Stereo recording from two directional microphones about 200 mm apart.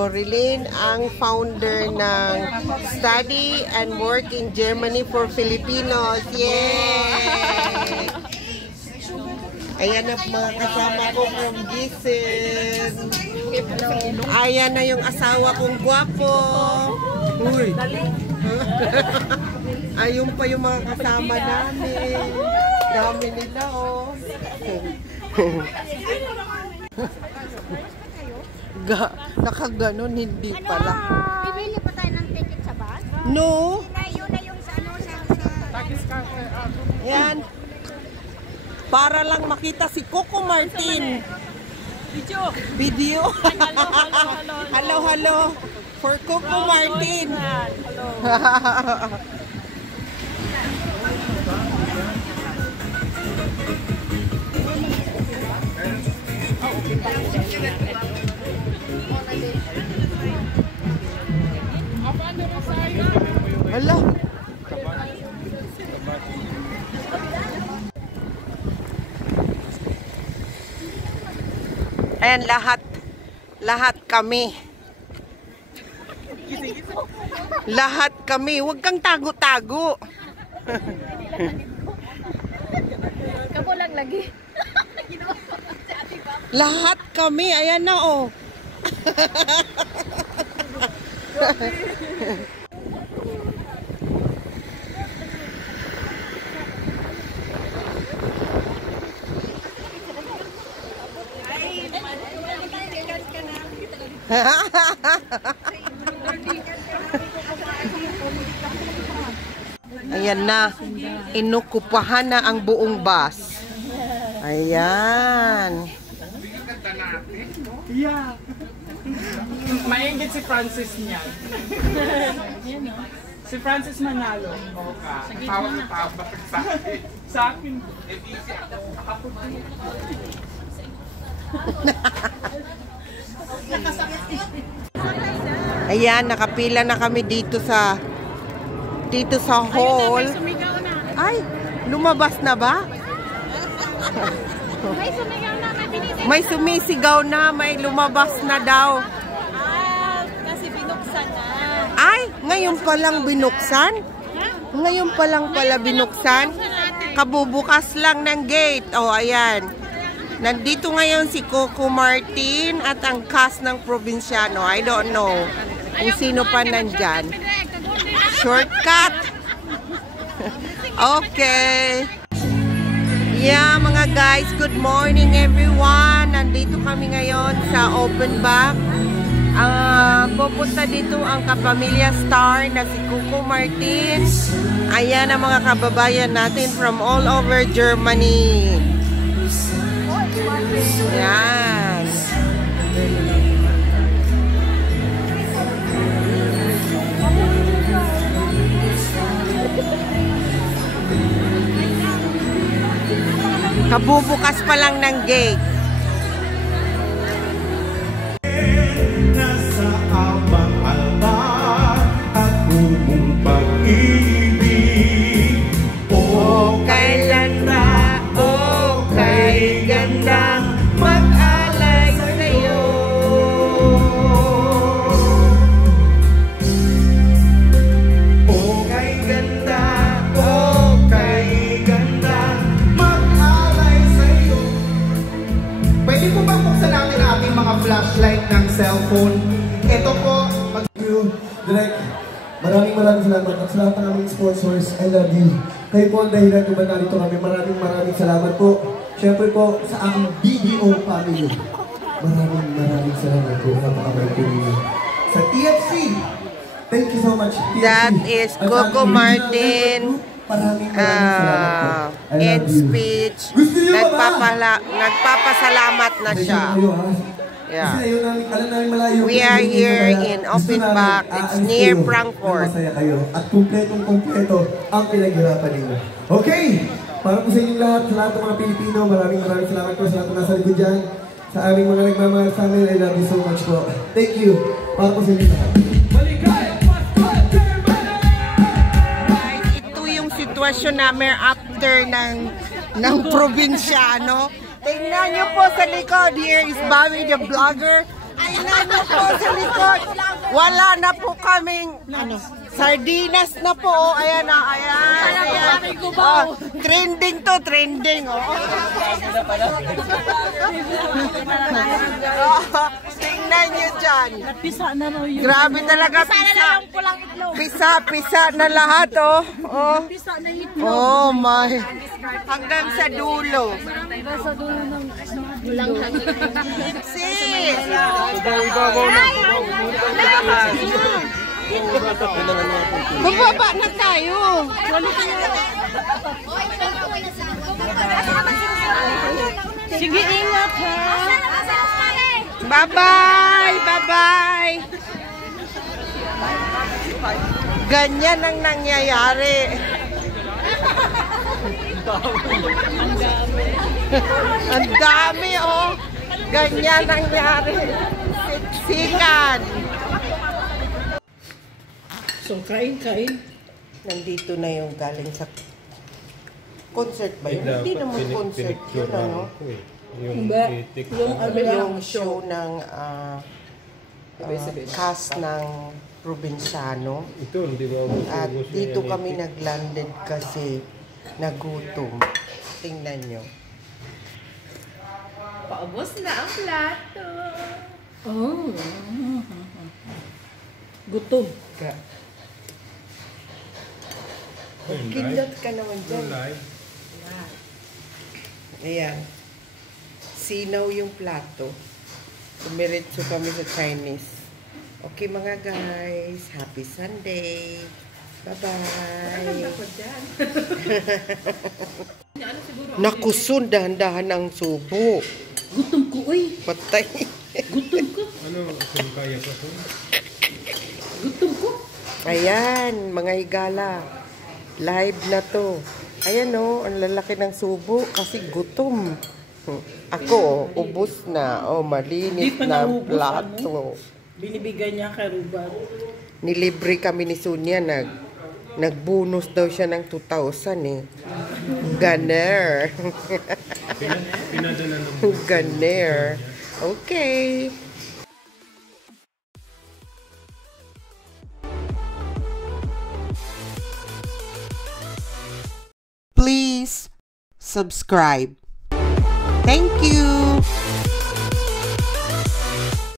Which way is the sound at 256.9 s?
10° right (ahead or behind).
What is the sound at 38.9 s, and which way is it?
A man's voice, 30° right (ahead or behind).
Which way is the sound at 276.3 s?
5° right (ahead or behind).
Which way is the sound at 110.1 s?
Centre (ahead or behind).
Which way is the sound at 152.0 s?
5° right (ahead or behind).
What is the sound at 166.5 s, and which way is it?
Music, 10° right (ahead or behind).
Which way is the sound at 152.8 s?
15° right (ahead or behind).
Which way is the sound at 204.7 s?
5° right (ahead or behind).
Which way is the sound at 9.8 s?
35° left (ahead or behind).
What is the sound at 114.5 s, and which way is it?
Speech, 15° left (ahead or behind).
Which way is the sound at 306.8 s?
20° right (ahead or behind).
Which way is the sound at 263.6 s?
10° right (ahead or behind).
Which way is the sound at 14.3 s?
30° right (ahead or behind).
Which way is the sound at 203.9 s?
10° left (ahead or behind).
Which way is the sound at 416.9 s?
Centre (ahead or behind).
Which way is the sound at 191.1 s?
10° right (ahead or behind).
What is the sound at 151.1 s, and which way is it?
Vehicle, 25° right (ahead or behind).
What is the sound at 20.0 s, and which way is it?
Speech, 60° right (ahead or behind).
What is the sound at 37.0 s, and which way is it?
Speech, 35° right (ahead or behind).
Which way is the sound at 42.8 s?
35° right (ahead or behind).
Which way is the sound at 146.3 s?
5° right (ahead or behind).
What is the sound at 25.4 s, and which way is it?
A child's voice, 5° right (ahead or behind).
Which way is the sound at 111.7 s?
10° left (ahead or behind).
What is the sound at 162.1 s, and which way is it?
Music, centre (ahead or behind).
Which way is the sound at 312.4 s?
15° left (ahead or behind).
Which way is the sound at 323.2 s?
5° left (ahead or behind).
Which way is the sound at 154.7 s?
20° right (ahead or behind).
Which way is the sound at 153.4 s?
40° right (ahead or behind).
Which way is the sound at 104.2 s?
20° right (ahead or behind).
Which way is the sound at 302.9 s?
40° left (ahead or behind).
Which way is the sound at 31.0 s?
15° right (ahead or behind).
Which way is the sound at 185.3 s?
Centre (ahead or behind).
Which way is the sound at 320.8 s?
20° right (ahead or behind).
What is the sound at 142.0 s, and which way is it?
Speech, 10° left (ahead or behind).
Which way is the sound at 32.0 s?
10° left (ahead or behind).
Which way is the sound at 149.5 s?
25° right (ahead or behind).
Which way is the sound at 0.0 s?
15° left (ahead or behind).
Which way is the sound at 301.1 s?
10° right (ahead or behind).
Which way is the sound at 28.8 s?
25° right (ahead or behind).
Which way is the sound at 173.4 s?
Centre (ahead or behind).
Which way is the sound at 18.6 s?
60° right (ahead or behind).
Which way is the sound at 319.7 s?
10° left (ahead or behind).